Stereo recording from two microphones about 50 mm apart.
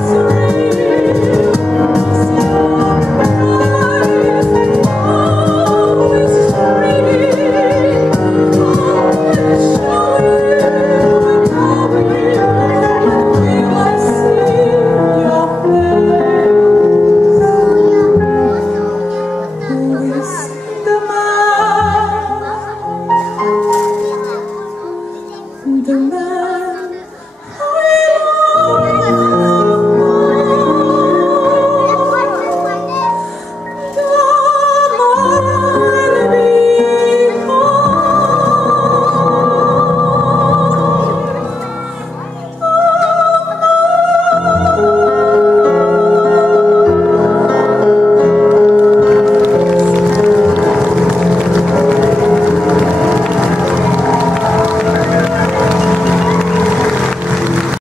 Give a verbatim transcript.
The man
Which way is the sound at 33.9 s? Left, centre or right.
Centre.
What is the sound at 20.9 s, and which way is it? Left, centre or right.
Music, centre.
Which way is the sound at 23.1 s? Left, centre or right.
Centre.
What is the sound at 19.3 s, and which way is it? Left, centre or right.
Music, centre.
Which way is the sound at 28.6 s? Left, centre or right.
Centre.